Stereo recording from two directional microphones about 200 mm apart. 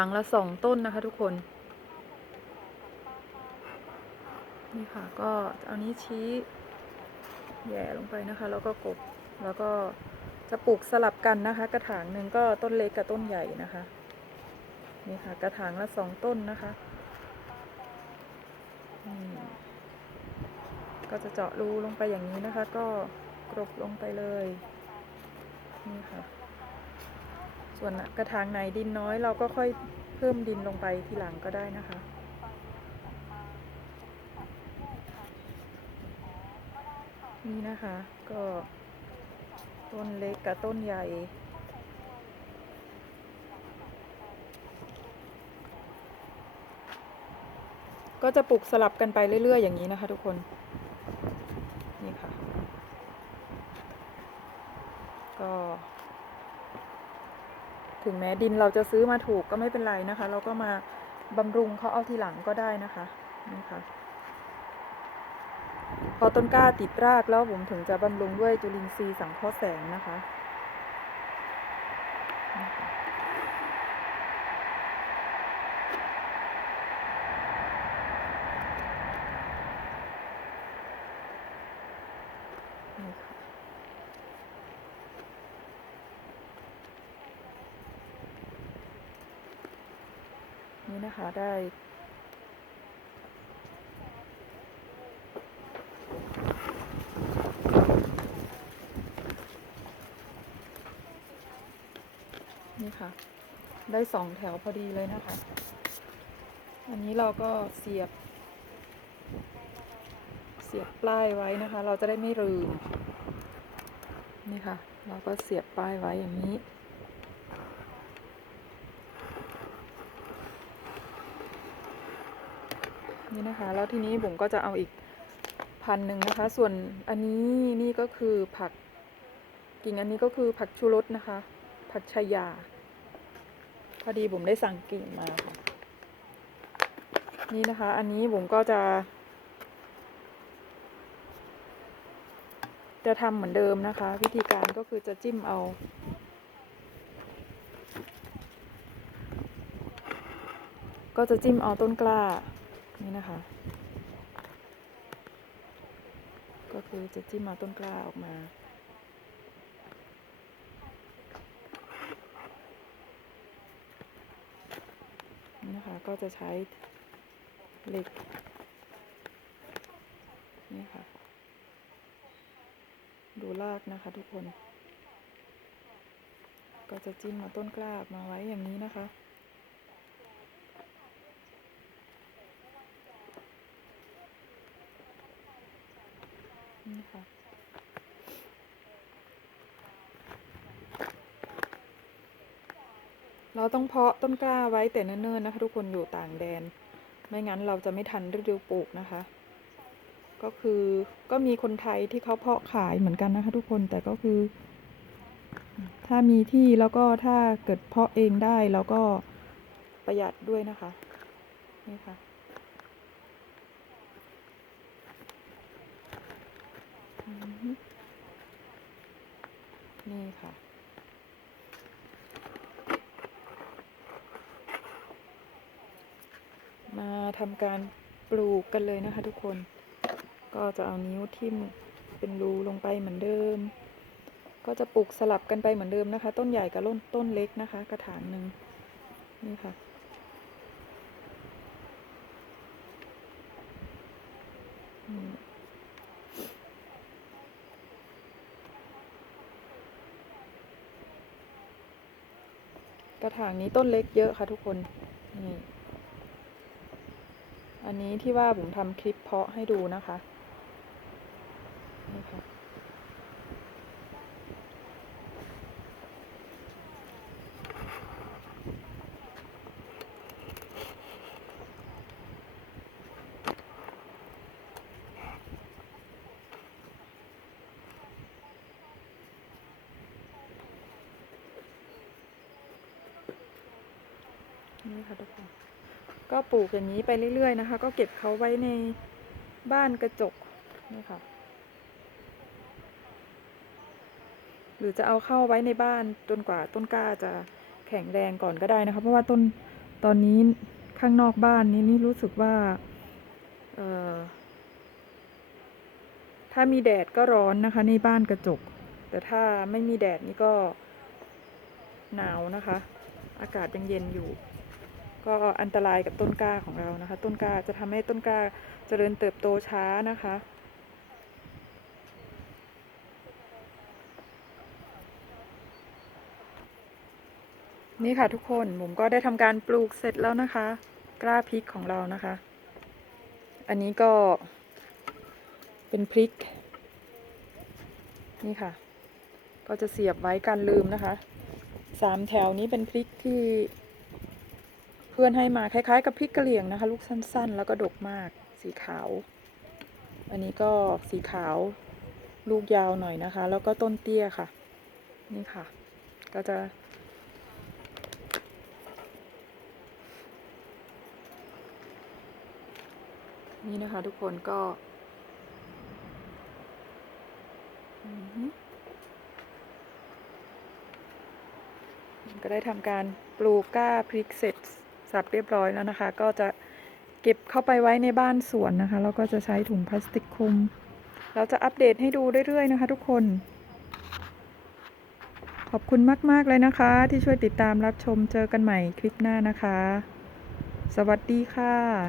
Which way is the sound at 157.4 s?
35° left (ahead or behind).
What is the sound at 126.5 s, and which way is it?
A woman's voice, 20° left (ahead or behind).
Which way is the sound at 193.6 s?
25° left (ahead or behind).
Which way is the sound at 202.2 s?
20° left (ahead or behind).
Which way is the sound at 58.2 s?
20° left (ahead or behind).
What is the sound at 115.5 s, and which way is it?
A woman's voice, 20° left (ahead or behind).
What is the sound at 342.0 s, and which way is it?
Speech, 30° right (ahead or behind).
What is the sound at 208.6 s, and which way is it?
Speech, 25° left (ahead or behind).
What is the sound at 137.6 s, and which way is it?
Speech, 20° left (ahead or behind).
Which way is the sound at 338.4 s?
15° right (ahead or behind).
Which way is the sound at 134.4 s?
50° right (ahead or behind).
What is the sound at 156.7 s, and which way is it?
Speech, 20° left (ahead or behind).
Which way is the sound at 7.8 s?
10° right (ahead or behind).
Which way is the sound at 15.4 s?
15° right (ahead or behind).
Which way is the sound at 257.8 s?
30° left (ahead or behind).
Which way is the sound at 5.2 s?
10° right (ahead or behind).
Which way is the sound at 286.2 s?
40° left (ahead or behind).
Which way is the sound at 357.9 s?
25° right (ahead or behind).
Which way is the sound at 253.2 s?
30° left (ahead or behind).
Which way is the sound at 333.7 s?
15° right (ahead or behind).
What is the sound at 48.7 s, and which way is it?
Speech, 25° left (ahead or behind).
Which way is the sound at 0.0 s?
5° left (ahead or behind).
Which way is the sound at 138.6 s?
10° left (ahead or behind).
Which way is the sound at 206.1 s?
25° left (ahead or behind).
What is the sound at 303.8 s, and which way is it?
Speech, 45° left (ahead or behind).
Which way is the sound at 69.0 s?
20° left (ahead or behind).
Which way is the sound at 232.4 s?
25° left (ahead or behind).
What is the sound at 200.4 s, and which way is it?
Speech, 25° left (ahead or behind).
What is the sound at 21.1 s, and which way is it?
Speech, 10° right (ahead or behind).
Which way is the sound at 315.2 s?
40° left (ahead or behind).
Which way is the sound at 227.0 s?
25° left (ahead or behind).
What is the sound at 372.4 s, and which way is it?
Speech, centre (ahead or behind).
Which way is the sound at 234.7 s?
25° left (ahead or behind).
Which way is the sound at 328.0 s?
10° right (ahead or behind).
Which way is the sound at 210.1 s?
35° left (ahead or behind).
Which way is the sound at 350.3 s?
25° right (ahead or behind).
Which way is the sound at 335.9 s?
30° right (ahead or behind).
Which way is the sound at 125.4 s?
25° left (ahead or behind).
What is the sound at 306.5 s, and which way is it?
Speech, 45° left (ahead or behind).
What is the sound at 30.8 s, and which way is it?
Speech, 15° right (ahead or behind).